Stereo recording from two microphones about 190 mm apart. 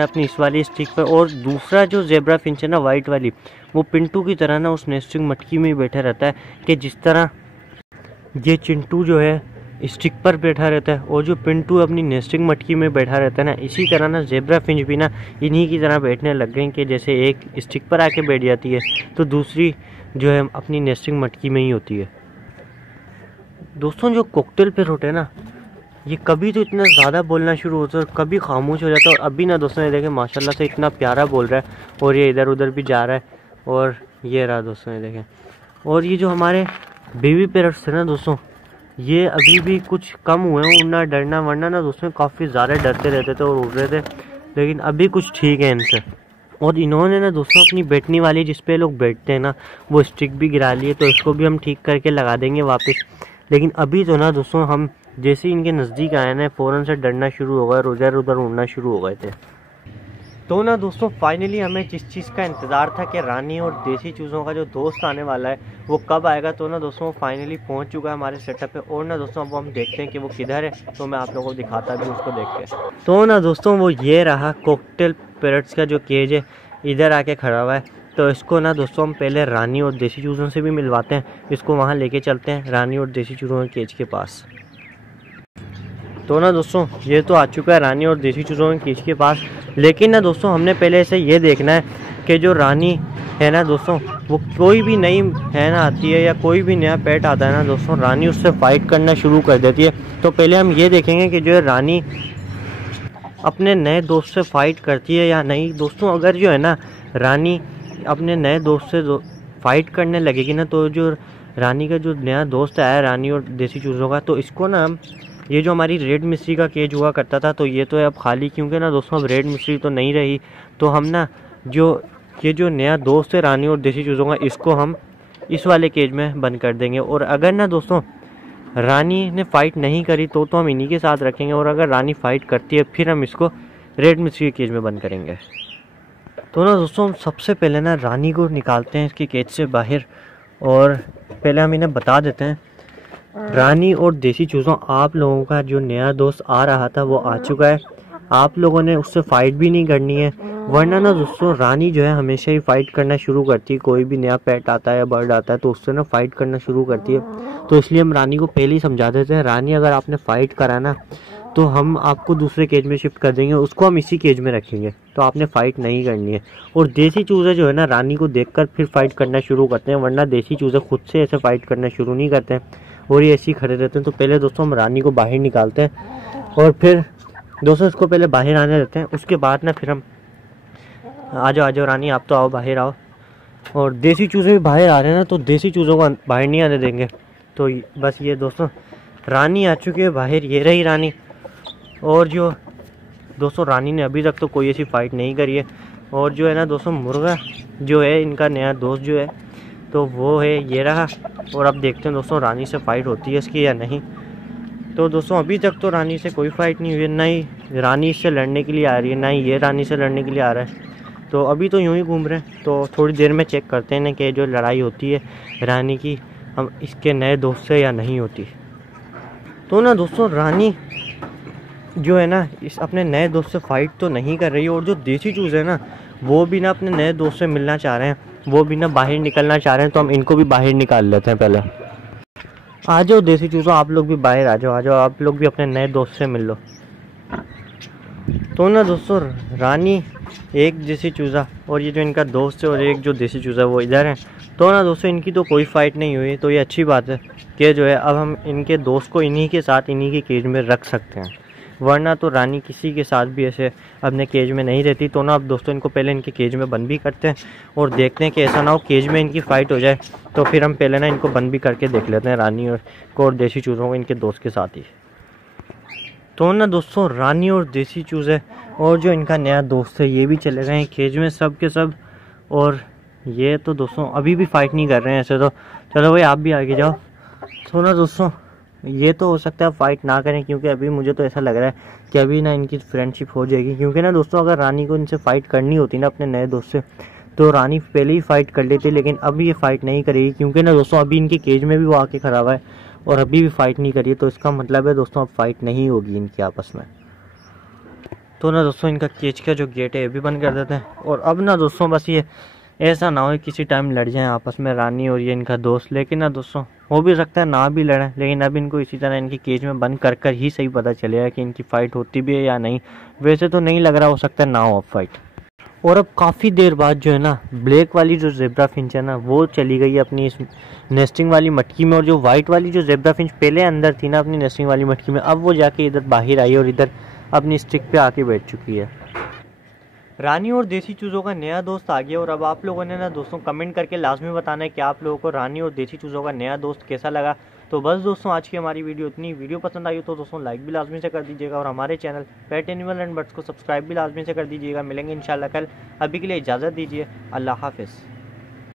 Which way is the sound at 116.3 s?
Centre (ahead or behind).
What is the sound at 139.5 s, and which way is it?
Speech, centre (ahead or behind).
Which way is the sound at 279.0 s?
20° right (ahead or behind).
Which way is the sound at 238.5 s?
5° right (ahead or behind).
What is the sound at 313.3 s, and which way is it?
Speech, 10° right (ahead or behind).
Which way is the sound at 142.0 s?
Centre (ahead or behind).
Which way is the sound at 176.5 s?
15° right (ahead or behind).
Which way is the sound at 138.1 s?
10° right (ahead or behind).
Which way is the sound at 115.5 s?
5° right (ahead or behind).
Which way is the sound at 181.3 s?
Centre (ahead or behind).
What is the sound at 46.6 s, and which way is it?
Speech, 10° right (ahead or behind).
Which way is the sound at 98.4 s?
20° right (ahead or behind).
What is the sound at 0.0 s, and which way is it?
A man's voice, centre (ahead or behind).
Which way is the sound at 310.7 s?
15° right (ahead or behind).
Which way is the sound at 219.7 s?
Centre (ahead or behind).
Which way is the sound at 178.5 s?
5° right (ahead or behind).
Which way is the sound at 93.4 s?
Centre (ahead or behind).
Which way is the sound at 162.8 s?
15° right (ahead or behind).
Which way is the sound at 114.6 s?
25° right (ahead or behind).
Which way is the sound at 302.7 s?
5° right (ahead or behind).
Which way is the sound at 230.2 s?
30° right (ahead or behind).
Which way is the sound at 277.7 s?
25° right (ahead or behind).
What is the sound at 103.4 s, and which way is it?
Speech, centre (ahead or behind).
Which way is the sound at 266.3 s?
Centre (ahead or behind).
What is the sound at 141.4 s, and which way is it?
Speech, 15° left (ahead or behind).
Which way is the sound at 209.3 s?
Centre (ahead or behind).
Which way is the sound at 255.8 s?
5° right (ahead or behind).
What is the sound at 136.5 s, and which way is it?
Speech, 5° right (ahead or behind).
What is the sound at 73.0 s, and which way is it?
Speech, centre (ahead or behind).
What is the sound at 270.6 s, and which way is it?
Speech, centre (ahead or behind).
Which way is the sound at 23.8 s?
Centre (ahead or behind).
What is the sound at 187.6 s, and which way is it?
Speech, 15° left (ahead or behind).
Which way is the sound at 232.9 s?
25° right (ahead or behind).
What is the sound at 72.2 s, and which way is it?
Speech, 25° left (ahead or behind).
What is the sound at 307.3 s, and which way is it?
A man's voice, 15° right (ahead or behind).